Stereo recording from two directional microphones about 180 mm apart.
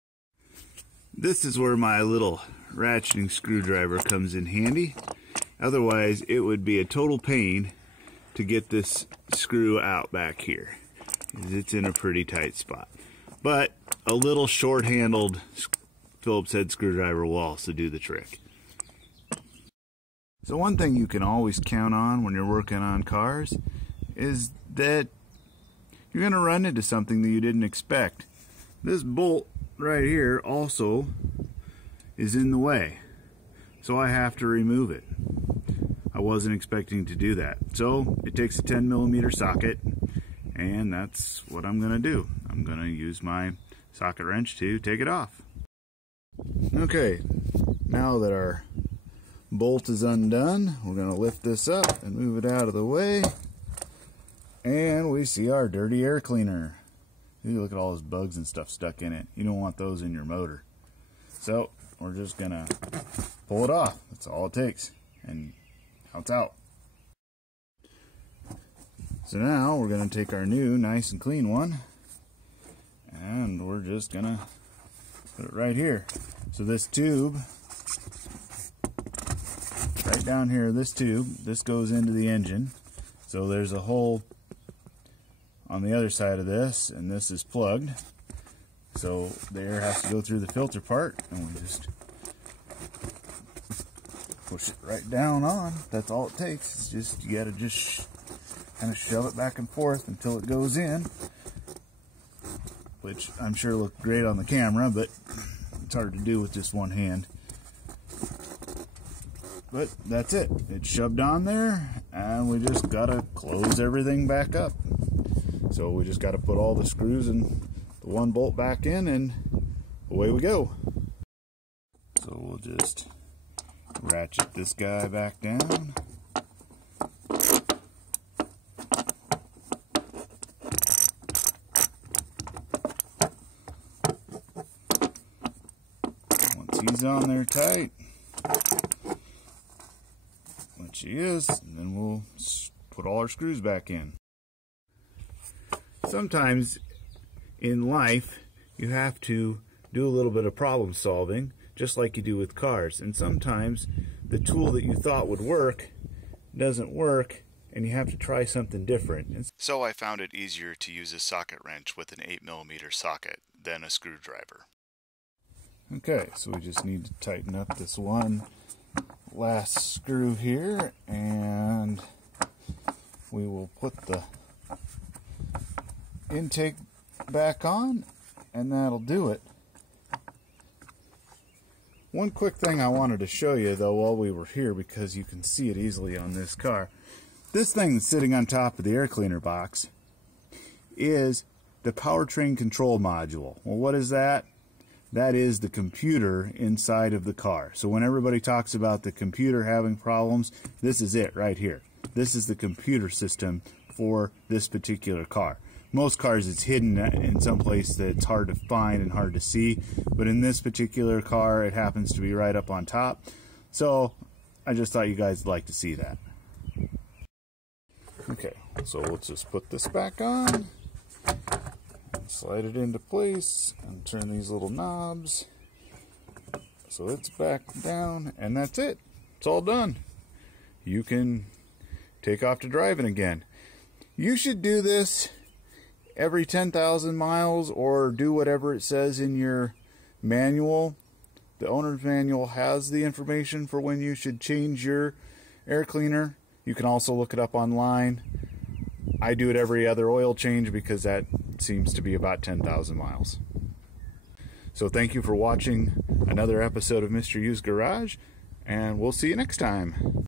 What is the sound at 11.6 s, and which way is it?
Speech, 25° left (ahead or behind).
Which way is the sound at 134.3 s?
30° right (ahead or behind).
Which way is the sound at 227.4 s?
25° left (ahead or behind).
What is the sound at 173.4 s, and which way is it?
Speech, 30° left (ahead or behind).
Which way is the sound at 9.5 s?
15° left (ahead or behind).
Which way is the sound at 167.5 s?
35° left (ahead or behind).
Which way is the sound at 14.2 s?
5° left (ahead or behind).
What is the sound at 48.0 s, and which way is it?
Speech, 25° left (ahead or behind).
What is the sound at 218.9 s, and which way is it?
Speech, 20° left (ahead or behind).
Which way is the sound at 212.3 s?
20° left (ahead or behind).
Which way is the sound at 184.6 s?
25° left (ahead or behind).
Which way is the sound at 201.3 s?
25° left (ahead or behind).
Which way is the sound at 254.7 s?
15° left (ahead or behind).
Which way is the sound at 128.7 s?
40° right (ahead or behind).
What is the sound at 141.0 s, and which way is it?
Speech, 35° left (ahead or behind).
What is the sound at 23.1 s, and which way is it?
Speech, 25° left (ahead or behind).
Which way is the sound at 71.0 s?
25° left (ahead or behind).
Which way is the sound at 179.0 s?
25° left (ahead or behind).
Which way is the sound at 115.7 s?
25° left (ahead or behind).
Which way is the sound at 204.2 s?
20° left (ahead or behind).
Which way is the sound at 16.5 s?
25° left (ahead or behind).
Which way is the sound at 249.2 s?
10° left (ahead or behind).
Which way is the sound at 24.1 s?
15° left (ahead or behind).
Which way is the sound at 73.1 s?
30° left (ahead or behind).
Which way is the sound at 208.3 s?
20° left (ahead or behind).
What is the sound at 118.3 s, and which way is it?
Speech, 25° left (ahead or behind).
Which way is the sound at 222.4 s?
25° left (ahead or behind).